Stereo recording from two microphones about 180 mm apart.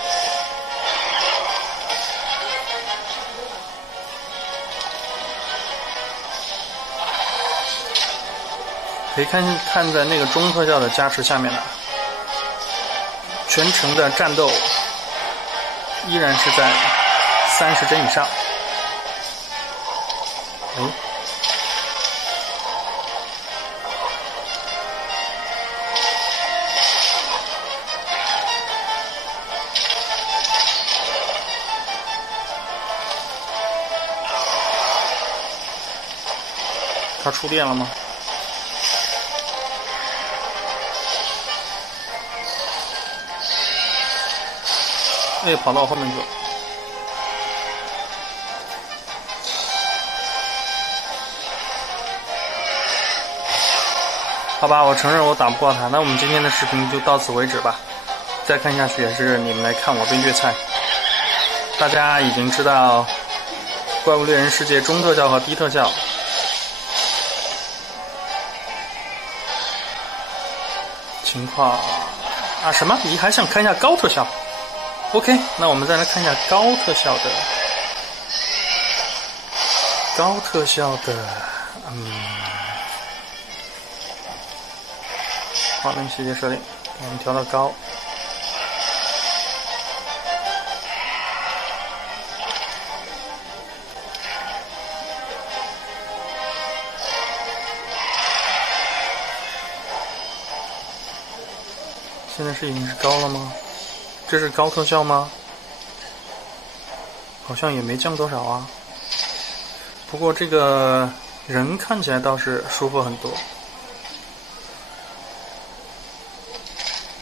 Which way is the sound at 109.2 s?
Centre (ahead or behind).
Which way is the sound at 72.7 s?
15° right (ahead or behind).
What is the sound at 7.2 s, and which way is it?
Music, centre (ahead or behind).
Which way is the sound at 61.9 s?
15° right (ahead or behind).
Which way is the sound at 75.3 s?
Centre (ahead or behind).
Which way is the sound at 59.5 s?
Centre (ahead or behind).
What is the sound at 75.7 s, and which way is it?
Speech, 20° right (ahead or behind).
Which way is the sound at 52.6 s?
Centre (ahead or behind).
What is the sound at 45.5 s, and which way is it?
Speech, 15° right (ahead or behind).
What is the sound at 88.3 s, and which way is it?
Music, centre (ahead or behind).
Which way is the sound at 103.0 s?
Centre (ahead or behind).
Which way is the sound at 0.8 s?
Centre (ahead or behind).